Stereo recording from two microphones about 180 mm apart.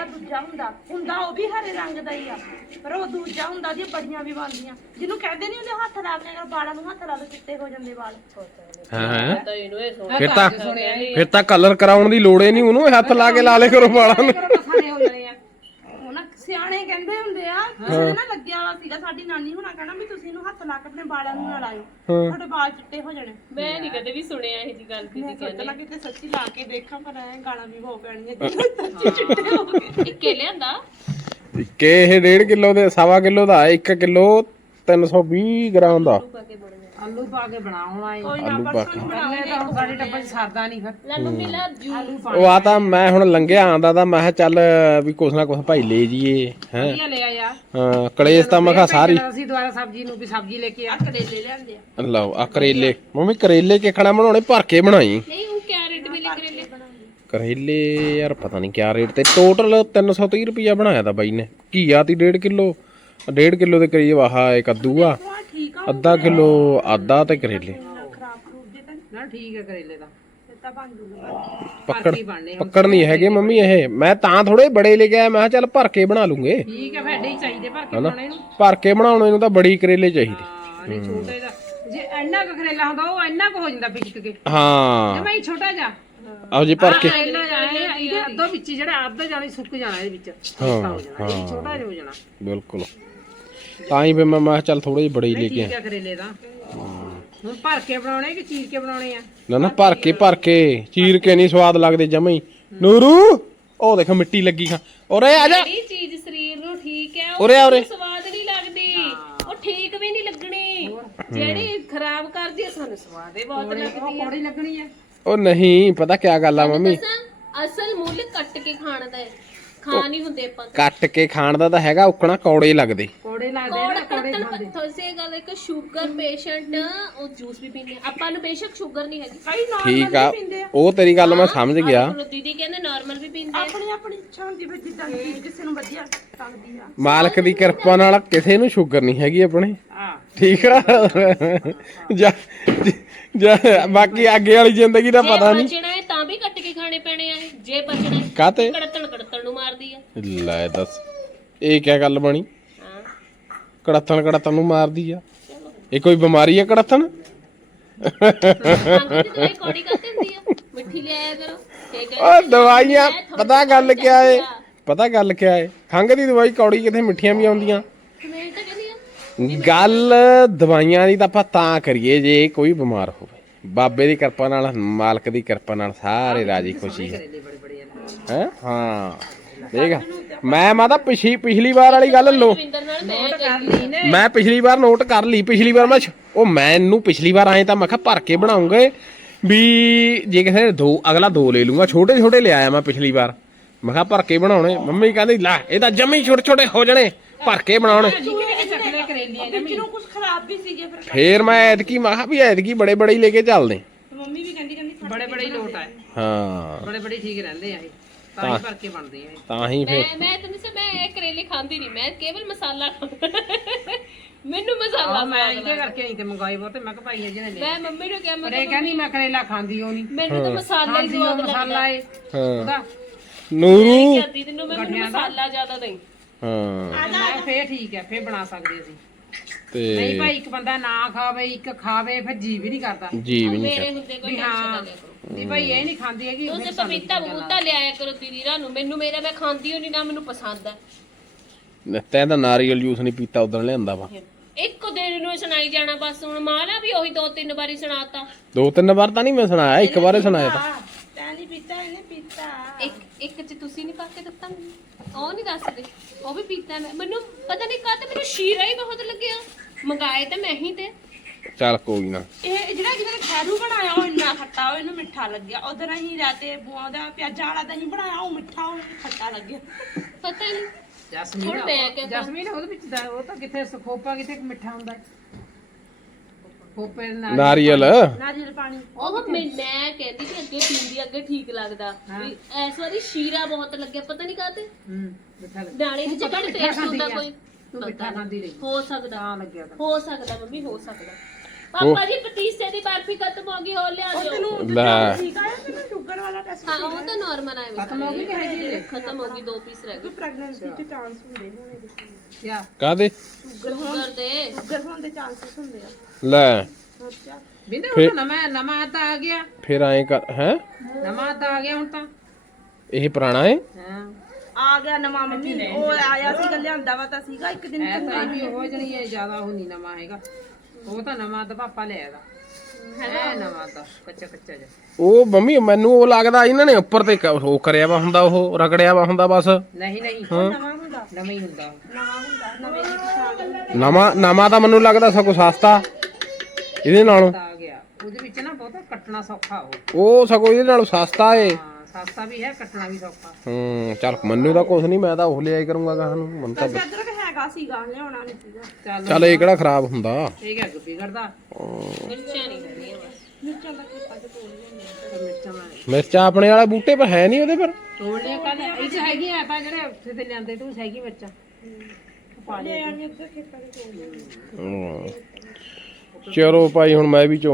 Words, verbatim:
ਦੂਜਾ ਹੁੰਦਾ ਹੁੰਦਾ ਉਹ ਵੀ ਹਰੇ ਰੰਗ ਦਾ ਹੀ ਆ, ਪਰ ਉਹ ਦੂਜਾ ਹੁੰਦਾ ਉਹਦੀਆਂ ਬੜੀਆਂ ਵੀ ਬਣਦੀਆਂ, ਜਿਹਨੂੰ ਕਹਿੰਦੇ ਨਹੀਂ ਹੁੰਦੇ ਹੱਥ ਲਾ ਕੇ ਬਾਲਾਂ ਨੂੰ ਹੱਥ ਲਾ ਦੋ ਚਿੱਟੇ ਹੋ ਜਾਂਦੇ ਵਾਲ। ਹਾਂ ਫਿਰ ਤਾਂ ਫਿਰ ਤਾਂ ਕਲਰ ਕਰਾਉਣ ਦੀ ਲੋੜ ਹੀ ਨਹੀਂ, ਉਹਨੂੰ ਹੱਥ ਲਾ ਕੇ ਲਾ ਲੇ ਕਰੋ ਵਾਲਾਂ ਨੂੰ। ਸਿਆਣੇ ਕਹਿੰਦੇ ਹੁੰਦੇ ਆ, ਕਿਸੇ ਨੇ ਨਾ ਲੱਗਿਆ ਵਾ ਸੀਗਾ ਸਾਡੀ ਨਾਨੀ ਹੁਣਾ ਕਹਿਣਾ ਵੀ ਤੁਸੀਂ ਇਹਨੂੰ ਹੱਥ ਲਾ ਕੇ ਆਪਣੇ ਵਾਲਾਂ ਨੂੰ ਨਾ ਲਾਇਓ, ਤੁਹਾਡੇ ਵਾਲ ਚਿੱਟੇ ਹੋ ਜਾਣੇ। ਮੈਂ ਨਹੀਂ ਕਦੇ ਵੀ ਸੁਣਿਆ ਇਹ ਜੀ ਗੱਲ ਦੀ, ਕਹਿੰਦੇ ਕਿਤੇ ਸੱਚੀ ਲਾ ਕੇ ਦੇਖਾਂ, ਪਰ ਐ ਗਾਲਾਂ ਵੀ ਹੋ ਪੈਣੀਆਂ ਸੱਚੀ ਚਿੱਟੇ ਹੋ ਗਏ। ਇੱਕੇ ਲਿਆਂਦਾ ਇੱਕੇ ਇਹ ਡੇਢ ਕਿਲੋ ਦੇ ਸਵਾ ਕਿਲੋ ਦਾ, ਇੱਕ ਕਿਲੋ ਤਿੰਨ ਸੌ ਵੀਹ ਗ੍ਰਾਮ ਦਾ ਆਲੂ ਪਾ ਕੇ ਬਣਾਉਣਾ ਹੈ। ਆਲੂ ਪਾ ਕੇ ਤਾਂ ਸਾਡੇ ਟੱਬਰ ਚ ਸਰਦਾ ਨਹੀਂ ਫਿਰ ਲੈ ਮੰਮੀ ਲਾ ਜੂਸ। ਉਹ ਆ ਤਾਂ ਮੈਂ ਹੁਣ ਲੰਘਿਆ ਆਂਦਾ ਤਾਂ ਮੈਂ ਚੱਲ ਵੀ ਕੁਛ ਨਾ ਕੁਛ ਭਾਈ ਲੈ ਜੀਏ ਹੈ ਵਧੀਆ ਲੈ ਆਇਆ। ਹਾਂ ਕਲੇਸ਼ ਤਾਂ ਮੈਂ ਕਿਹਾ ਸਾਰੀ ਅਸੀਂ ਦੁਬਾਰਾ ਸਬਜ਼ੀ ਨੂੰ ਵੀ ਸਬਜ਼ੀ ਲੈ ਕੇ ਆ ਕਰੇਲੇ ਲਿਆਂਦੇ ਆ। ਲਓ ਆ ਕਰੇਲੇ ਮੰਮੀ ਕਰੇਲੇ ਕਿਖਣਾ ਬਣਾਉਣੇ ਭਰ ਕੇ ਬਣਾਈ। ਨਹੀਂ ਉਹ ਕਿਆ ਰੇਟ ਮਿਲੇ ਕਰੇਲੇ ਕਰੇਲੇ ਯਾਰ ਪਤਾ ਨਹੀਂ ਕਿਆ ਰੇਟ ਤੇ ਟੋਟਲ ਤਿੰਨ ਸੌ ਤੀਹ ਰੁਪਇਆ ਬਣਾਇਆ ਤਾਂ ਬਾਈ ਨੇ। ਘੀਆ ਤੀ ਡੇਢ ਕਿਲੋ ਡੇਢ ਕਿਲੋ ਦੇ ਕਰੀਬ ਆਹ ਕੱਦੂ ਆ ਅੱਧਾ ਕਿਲੋ ਆਦਾ ਤੇ ਕਰੇਲੇ ਨਾ ਠੀਕ ਹੈ ਕਰੇਲੇ ਦਾ ਪੱਕੜ ਪੱਕੜ ਨਹੀਂ ਹੈਗੇ ਮੰਮੀ ਇਹ ਮੈਂ ਤਾਂ ਥੋੜੇ ਬੜੇ ਲੈ ਕੇ ਆਇਆ, ਮੈਂ ਚੱਲ ਭਰ ਕੇ ਬਣਾ ਲੂੰਗੇ। ਠੀਕ ਹੈ ਫੇਡੇ ਹੀ ਚਾਹੀਦੇ ਭਰ ਕੇ ਬਣਾਉਣੇ ਨੂੰ, ਭਰ ਕੇ ਬਣਾਉਣੇ ਨੂੰ ਤਾਂ ਬੜੀ ਕਰੇਲੇ ਚਾਹੀਦੇ। ਛੋਟੇ ਦਾ ਜੇ ਇੰਨਾ ਕੁ ਕਰੇਲਾ ਹੁੰਦਾ ਉਹ ਇੰਨਾ ਕੁ ਹੋ ਜਾਂਦਾ ਪਿਛਕ ਕੇ। ਹਾਂ ਜੇ ਮੈਂ ਛੋਟਾ ਜਾ ਆਓ ਜੀ ਭਰ ਕੇ ਇਹਦੇ ਅੱਧੋ ਵਿੱਚ ਜਿਹੜਾ ਅੱਧਾ ਜਾਣੀ ਸੁੱਕ ਜਾਣਾ ਇਹਦੇ ਵਿੱਚ ਹਾਂ ਹਾਂ ਛੋਟਾ ਜਿਹਾ ਹੋ ਜਾਣਾ ਬਿਲਕੁਲ। ਤਾਂ ਹੀ ਫਿਰ ਮੈਂ ਮੈਂ ਚੱਲ ਥੋੜੇ ਜਿਹੇ ਬੜੇ ਹੀ ਲੈ ਕੇ ਆਇਆ ਕਰੇਲੇ ਦਾ। ਹੁਣ ਭਰ ਕੇ ਬਣਾਉਣੇ ਕਿ ਚੀਰ ਕੇ ਬਣਾਉਣੇ ਆ? ਨਾ ਨਾ ਭਰ ਕੇ ਭਰ ਕੇ ਚੀਰ ਕੇ ਨਹੀਂ ਸਵਾਦ ਲੱਗਦੇ ਜਮਾਂ ਹੀ। ਨੂਰੂ ਉਹ ਦੇਖ ਮਿੱਟੀ ਲੱਗੀ ਖਾ ਉਰੇ ਆ ਜਾ। ਇਹ ਚੀਜ਼ ਸਰੀਰ ਨੂੰ ਠੀਕ ਹੈ ਉਹ ਸਵਾਦ ਨਹੀਂ ਲੱਗਦੀ, ਉਹ ਠੀਕ ਵੀ ਨਹੀਂ ਲੱਗਣੀ, ਜਿਹੜੀ ਖਰਾਬ ਕਰਦੀ ਹੈ ਸਾਨੂੰ ਸਵਾਦ ਹੀ ਬਹੁਤ ਲੱਗਦੀ ਹੈ। ਥੋੜੀ ਲੱਗਣੀ ਹੈ ਉਹ ਨਹੀਂ ਪਤਾ ਕੀ ਗੱਲ ਆ ਮੰਮੀ, ਅਸਲ ਮੁੱਲ ਕੱਟ ਕੇ ਖਾਣ ਦਾ ਹੈ, ਖਾ ਨਹੀਂ ਹੁੰਦੇ ਆਪਾਂ ਕੱਟ ਕੇ ਖਾਣ ਦਾ ਤਾਂ ਹੈਗਾ, ਉਕਣਾ ਕੌੜੇ ਲੱਗਦੇ ਕੌੜੇ ਲੱਗਦੇ ਨਾ ਕੌੜੇ ਖਾਂਦੇ। ਤੁਸੀਂ ਗੱਲ ਇੱਕ ਸ਼ੂਗਰ ਪੇਸ਼ੈਂਟ ਉਹ ਜੂਸ ਵੀ ਪੀਂਦੇ ਆਪਾਂ ਨੂੰ, ਬੇਸ਼ੱਕ ਸ਼ੂਗਰ ਨਹੀਂ ਹੈਗੀ ਕਈ ਨਾਰਮਲ ਵੀ ਪੀਂਦੇ ਆ। ਉਹ ਤੇਰੀ ਗੱਲ ਮੈਂ ਸਮਝ ਗਿਆ, ਦੀਦੀ ਕਹਿੰਦੇ ਨਾਰਮਲ ਵੀ ਪੀਂਦੇ ਆ। ਆਪਣੀ ਆਪਣੀ ਇੱਛਾ ਹੁੰਦੀ ਫਿਰ ਜਿੱਦਾਂ ਕਿਸੇ ਨੂੰ ਵਧੀਆ ਲੱਗਦੀ ਆ। ਮਾਲਕ ਦੀ ਕਿਰਪਾ ਨਾਲ ਕਿਸੇ ਨੂੰ ਸ਼ੂਗਰ ਨਹੀਂ ਹੈਗੀ ਆਪਣੇ, ਠੀਕ ਆ। ਬਾਕੀ ਅੱਗੇ ਵਾਲੀ ਜ਼ਿੰਦਗੀ ਦਾ ਪਤਾ ਨਹੀਂ, ਬਚਣਾ ਹੈ ਤਾਂ ਵੀ ਕੱਟ ਕੇ ਖਾਣੇ ਪੈਣੇ ਆ, ਜੇ ਬਚਣਾ ਕਾਤੇ ਕੜਤਣ ਕੜਤਣ ਨੂੰ ਮਾਰਦੀ ਆ। ਲੈ ਦੱਸ ਇਹ ਕੀ ਗੱਲ ਬਣੀ? ਹਾਂ ਕੜਤਣ ਕੜਤਣ ਨੂੰ ਮਾਰਦੀ ਆ, ਇਹ ਕੋਈ ਬਿਮਾਰੀ ਆ ਕੜਤਣ? ਕੋੜੀ ਕਾਤੇ ਹੁੰਦੀ ਆ, ਮਿੱਠੀ ਲਿਆਇਆ ਕਰੋ। ਉਹ ਦਵਾਈਆਂ ਪਤਾ ਗੱਲ ਕਿਆ ਏ, ਪਤਾ ਗੱਲ ਕਿਆ ਏ, ਖੰਘ ਦੀ ਦਵਾਈ ਕੌੜੀ ਕਿਤੇ ਮਿੱਠੀਆਂ ਵੀ ਆਉਂਦੀਆਂ। ਗੱਲ ਦਵਾਈਆਂ ਦੀ ਤਾਂ ਆਪਾਂ ਤਾਂ ਕਰੀਏ ਜੇ ਕੋਈ ਬਿਮਾਰ ਹੋਵੇ, ਬਾਬੇ ਦੀ ਕਿਰਪਾ ਨਾਲ ਮਾਲਕ ਦੀ ਕਿਰਪਾ ਨਾਲ ਸਾਰੇ ਰਾਜੀ ਖੁਸ਼ੀ ਹੈ। ਹਾਂ ਦੇਖ ਮੈਂ ਮਾਤਾ ਪਿਛਲੀ ਪਿਛਲੀ ਵਾਰ ਵਾਲੀ ਗੱਲ ਲੋ ਮੈਂ ਪਿਛਲੀ ਵਾਰ ਨੋਟ ਕਰ ਲਈ। ਪਿਛਲੀ ਵਾਰ ਮੈਂ ਉਹ ਮੈਨੂੰ ਪਿਛਲੀ ਵਾਰ ਆਏ ਤਾਂ ਮੈਂ ਕਿਹਾ ਭਰ ਕੇ ਬਣਾਉਂਗੇ ਵੀ ਜੇ ਕਿਸੇ ਨੇ ਦੋ ਅਗਲਾ ਦੋ ਲੈ ਲੂੰਗਾ, ਛੋਟੇ ਛੋਟੇ ਲਿਆਇਆ ਮੈਂ ਪਿਛਲੀ ਵਾਰ। मैं कहा भर के बनाने मम्मी कहती ला ये तो जमी छोटे छोटे हो जाने भर के बनाने फिर मैं ऐतकी मैं भी ऐतकी बड़े बड़े लेके चलदे बड़े बड़े लोट आए हाँ बड़े बड़े ठीक रहंदे आ तां भर के बनदे आ तां ही फिर मैं मैं तुम से मैं करेले खांदी नहीं मैं केवल मसाला ਮੈਨੂੰ ਮਸਾਲਾ ਮੈਂ ਇਹਦੇ ਕਰਕੇ ਨਹੀਂ ਤੇ ਮੰਗਾਈ ਬਹੁਤ ਮੈਂ ਕਿਹਾ ਭਾਈ ਜੀ ਨੇ ਮੈਂ ਮੰਮੀ ਨੂੰ ਕਿਹਾ ਮੈਂ ਕਹਿੰਦੀ ਮੈਂ ਕਰੇਲਾ ਖਾਂਦੀ ਹੋ ਨਹੀਂ ਮੈਨੂੰ ਤਾਂ ਮਸਾਲਾ ਹੀ ਸਵਾਦ ਲੱਗਦਾ ਮਸਾਲਾ ਏ ਹਾਂ ਨੂਰੂ ਕਹਿੰਦੀ ਤੈਨੂੰ ਮੈਂ ਮਸਾਲਾ ਜ਼ਿਆਦਾ ਨਹੀਂ ਹਾਂ ਮੈਂ ਫੇਰ ਠੀਕ ਹੈ ਫੇਰ ਬਣਾ ਸਕਦੇ ਅਸੀਂ ਤੇ ਨਹੀਂ ਭਾਈ ਇੱਕ ਬੰਦਾ ਨਾ ਖਾਵੇ ਇੱਕ ਖਾਵੇ ਫਿਰ ਜੀ ਵੀ ਨਹੀਂ ਕਰਦਾ ਜੀ ਵੀ ਨਹੀਂ ਮੇਰੇ ਹੁੰਦੇ ਕੋਈ ਟੈਨਸ਼ਨ ਨਾ ਲਿਆ ਕਰੋ ਨਹੀਂ ਭਾਈ ਇਹ ਨਹੀਂ ਖਾਂਦੀ ਹੈਗੀ ਤੁਸੀਂ ਪਪੀਤਾ ਬੂਤਾ ਲਿਆਇਆ ਕਰੋ ਦੀਦੀ ਰਾਂ ਨੂੰ ਮੈਨੂੰ ਮੇਰਾ ਮੈਂ ਖਾਂਦੀ ਹੋ ਨਹੀਂ ਨਾ ਮੈਨੂੰ ਪਸੰਦ ਹੈ ਤੈਂ ਤਾਂ ਨਾਰੀਅਲ ਜੂਸ ਨਹੀਂ ਪੀਤਾ ਉਦੋਂ ਲਿਆਂਦਾ ਵਾ ਇੱਕ ਦਿਨ ਨੂੰ ਸੁਣਾਈ ਜਾਣਾ ਬਸ ਹੁਣ ਮਾਲਾ ਵੀ ਉਹੀ ਦੋ ਤਿੰਨ ਵਾਰੀ ਸੁਣਾਤਾ ਦੋ ਤਿੰਨ ਵਾਰ ਤਾਂ ਨਹੀਂ ਮੈਂ ਸੁਣਾਇਆ ਇੱਕ ਵਾਰੇ ਸੁਣਾਇਆ ਤਾਂ ਤੈਂ ਨਹੀਂ ਪੀਤਾ ਇਹਨੇ ਪੀਤਾ ਇੱਕ ਇੱਕ ਚ ਤੁਸੀਂ ਨਹੀਂ ਪਾ ਕੇ ਦਿੱਤਾ ਉਹ ਨਹੀਂ ਦੱਸਦੇ ਉਹ ਵੀ ਪੀਤਾ ਮੈਂ ਮੈਨੂੰ ਪਤਾ ਨਹੀਂ ਕਾਹਤੇ ਮੈਨੂੰ ਸ਼ੀਰਾ ਹੀ ਬਹੁਤ ਲੱਗਿਆ ਮੰਗਾਏ ਤਾਂ ਮੈਂ ਹੀ ਤੇ ਚੱਲ ਕੋਈ ਨਾ ਇਹ ਜਿਹੜਾ ਜਿਹਨੇ ਖੈਰੂ ਬਣਾਇਆ ਉਹ ਇੰਨਾ ਖੱਟਾ ਉਹ ਇਹਨੂੰ ਮਿੱਠਾ ਲੱਗਿਆ ਉਧਰ ਅਸੀਂ ਰਾਤੇ ਬੂਆ ਦਾ ਪਿਆਜ਼ਾਂ ਵਾਲਾ ਦਹੀਂ ਬਣਾਇਆ ਉਹ ਮਿੱਠਾ ਉਹ ਖੱਟਾ ਲੱਗਿਆ ਪਤਾ ਨਹੀਂ ਜਸਮੀਨ ਜਸਮੀਨ ਉਹਦੇ ਵਿੱਚ ਦਾ ਉਹ ਤਾਂ ਕਿੱਥੇ ਖੋਪਾ ਕਿੱਥੇ ਮਿੱਠਾ ਹੁੰਦਾ ਖੋਪੇ ਨਾਲ ਨਾਰੀਅਲ ਨਾਰੀਅਲ ਪਾਣੀ ਉਹ ਮੈਂ ਕਹਿੰਦੀ ਕਿ ਅੱਗੇ ਪੀਂਦੀ ਅੱਗੇ ਠੀਕ ਲੱਗਦਾ ਵੀ ਇਸ ਵਾਰੀ ਸ਼ੀਰਾ ਬਹੁਤ ਲੱਗਿਆ ਪਤਾ ਨਹੀਂ ਕਾਹਤੇ ਹੂੰ ਮਿੱਠਾ ਲੱਗਦਾ ਨਾਲੇ ਚ ਬੜਾ ਟੇਸਟ ਹੁੰਦਾ ਕੋਈ ਮਿੱਠਾ ਖਾਂਦੀ ਰਹੀ ਹੋ ਸਕਦਾ ਹਾਂ ਲੱਗਿਆ ਹੋ ਸਕਦਾ ਮੰਮੀ ਹੋ ਸਕਦਾ ਪਾਪਾ ਜੀ ਪਤੀਸੇ ਦੀ ਬਰਫੀ ਖਤਮ ਹੋ ਗਈ ਹੋ ਲਿਆ ਦਿਓ ਲੈ ਠੀਕ ਆ ਤੈਨੂੰ ਸ਼ੂਗਰ ਵਾਲਾ ਟੈਸਟ ਹਾਂ ਉਹ ਤਾਂ ਨਾਰਮਲ ਆਇਆ ਖਤਮ ਹੋ ਗਈ ਕਿ ਹੈਗੀ ਖਤਮ ਹੋ ਗਈ ਦੋ ਪੀਸ ਰਹਿ ਗਏ ਪ੍ਰੈਗਨੈਂਸੀ ਚ ਚਾਂਸ ਹੁੰਦੇ ਹੋਣੇ ਕੀ ਕਾਦੇ ਸ਼ੂਗਰ ਦੇ ਸ਼ੂਗਰ ਹੋਣ ਦੇ ਚਾਂਸਸ ਹੁੰਦੇ ਆ ਲੈ ਬਿੰਦੇ ਹੁਣ ਨਵਾਂ ਨਵਾਂ ਤਾਂ ਆ ਗਿਆ ਫਿਰ ਐਂ ਕਰ ਹੈ ਨਵਾਂ ਤਾਂ ਆ ਗਿਆ ਹੁਣ ਤਾਂ ਇਹ ਪੁਰਾਣਾ ਹੈ ਹਾਂ ਆ ਗਿਆ ਨਵਾਂ ਮੰਮੀ ਉਹ ਆਇਆ ਸੀ ਲਿਆਂਦਾ ਵਾ ਤਾਂ ਸੀਗਾ ਇੱਕ ਦਿਨ ਤਾਂ ਵੀ ਹੋ ਜਣੀ ਹੈ ਜ਼ਿਆਦਾ ਉਹ ਨਹੀਂ ਨਵਾਂ ਹੈਗਾ ਉਹ ਤਾਂ ਨਵਾਂ ਤਾਂ ਪਾਪਾ ਲੈ ਆਇਆ ਹੈ ਨਵਾਂ ਤਾਂ ਕੱਚਾ ਕੱਚਾ ਜਿਹਾ ਉਹ ਮੰਮੀ ਮੈਨੂੰ ਉਹ ਲੱਗਦਾ ਇਹਨਾਂ ਨੇ ਉੱਪਰ ਤੇ ਉਹ ਕਰਿਆ ਵਾ ਹੁੰਦਾ ਉਹ ਰਗੜਿਆ ਵਾ ਹੁੰਦਾ ਬਸ ਨਹੀਂ ਨਹੀਂ ਨਵਾਂ ਹੁੰਦਾ ਨਵਾਂ ਹੀ ਹੁੰਦਾ ਨਵਾਂ ਹੁੰਦਾ ਨਵੇਂ ਦੀ ਪਛਾਣ ਨਵਾਂ ਨਵਾਂ ਤਾਂ ਮੈਨੂੰ ਲੱਗਦਾ ਸਗੋਂ ਸਸਤਾ ਇਹਦੇ ਨਾਲੋਂ ਆ ਗਿਆ ਉਹਦੇ ਵਿੱਚ ਨਾ ਬਹੁਤ ਕੱਟਣਾ ਸੌਖਾ ਉਹ ਉਹ ਸਗੋਂ ਇਹਦੇ ਨਾਲੋਂ ਸਸਤਾ ਏ ਹਾਂ ਸਸਤਾ ਵੀ ਹੈ ਕੱਟਣਾ ਵੀ ਸੌਖਾ ਹੂੰ ਚੱਲ ਮੈਨੂੰ ਤਾਂ ਕੁਛ ਨਹੀਂ ਮੈਂ ਤਾਂ ਉਹ ਲਿਆਈ ਕਰੂੰਗਾ ਗਾਹ ਨੂੰ ਮਨ ਤਾਂ ਹੈਗਾ ਸੀਗਾ ਲਿਆਉਣਾ ਨਹੀਂ ਸੀਗਾ ਚੱਲ ਚੱਲ ਇਹ ਕਿਹੜਾ ਖਰਾਬ ਹੁੰਦਾ ਠੀਕ ਹੈ ਗੁੱਪੀ ਕਰਦਾ ਮਿਰਚਾਂ ਨਹੀਂ ਕਰਨੀਆਂ ਬਸ ਮਿਰਚਾਂ ਦਾ ਕੋਪਾ ਤੇ ਤੋੜ ਲਿਆ ਮਿਰਚਾਂ ਮੈਂ ਮਿਰਚਾਂ ਆਪਣੇ ਵਾਲੇ ਬੂਟੇ ਪਰ ਹੈ ਨਹੀਂ ਉਹਦੇ ਪਰ ਤੋੜ ਲਿਆ ਕੱਲ ਇਹ ਚ ਹੈਗੀ ਆ ਆਪਾਂ ਜਿਹੜੇ ਉੱਥੇ ਤੇ ਲਿਆਂਦੇ ਤੂੰ ਹੈਗੀ ਮਿਰਚਾਂ ਪਾ ਲਿਆ ਨਹੀਂ ਉੱਥੇ ਖੇਤਾਂ ਦੇ ਤੋੜ ਲਿਆ ਚਲੋ ਭਾਈ ਹੁਣ ਮੈਂ ਵੀ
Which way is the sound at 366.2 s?
5° right (ahead or behind).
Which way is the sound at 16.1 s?
15° left (ahead or behind).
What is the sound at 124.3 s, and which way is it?
A woman's voice, 15° left (ahead or behind).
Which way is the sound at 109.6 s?
10° left (ahead or behind).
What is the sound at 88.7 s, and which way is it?
A woman's voice, 5° right (ahead or behind).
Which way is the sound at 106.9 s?
Centre (ahead or behind).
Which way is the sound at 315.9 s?
20° left (ahead or behind).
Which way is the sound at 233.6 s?
10° left (ahead or behind).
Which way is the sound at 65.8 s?
5° left (ahead or behind).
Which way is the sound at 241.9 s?
5° left (ahead or behind).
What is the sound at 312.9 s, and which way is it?
Speech, 5° left (ahead or behind).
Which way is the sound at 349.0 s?
Centre (ahead or behind).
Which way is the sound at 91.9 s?
10° right (ahead or behind).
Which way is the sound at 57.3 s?
5° right (ahead or behind).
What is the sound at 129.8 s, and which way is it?
Speech, 5° left (ahead or behind).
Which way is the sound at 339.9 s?
10° right (ahead or behind).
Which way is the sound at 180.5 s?
5° right (ahead or behind).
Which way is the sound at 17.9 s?
15° left (ahead or behind).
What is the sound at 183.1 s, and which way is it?
A woman's voice, 20° right (ahead or behind).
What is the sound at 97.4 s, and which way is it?
A man's voice, 10° right (ahead or behind).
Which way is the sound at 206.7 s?
Centre (ahead or behind).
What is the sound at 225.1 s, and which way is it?
A woman's voice, 10° left (ahead or behind).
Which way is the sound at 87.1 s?
15° right (ahead or behind).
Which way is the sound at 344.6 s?
15° left (ahead or behind).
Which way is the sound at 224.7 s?
10° right (ahead or behind).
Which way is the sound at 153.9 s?
Centre (ahead or behind).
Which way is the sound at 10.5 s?
30° right (ahead or behind).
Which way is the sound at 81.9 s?
5° right (ahead or behind).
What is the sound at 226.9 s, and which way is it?
Speech, 20° left (ahead or behind).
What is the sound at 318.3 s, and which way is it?
Speech, 25° right (ahead or behind).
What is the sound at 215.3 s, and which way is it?
A man's voice, 25° right (ahead or behind).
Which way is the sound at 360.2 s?
5° right (ahead or behind).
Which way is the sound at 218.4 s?
10° right (ahead or behind).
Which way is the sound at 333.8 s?
10° left (ahead or behind).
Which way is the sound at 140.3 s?
5° left (ahead or behind).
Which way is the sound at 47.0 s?
30° right (ahead or behind).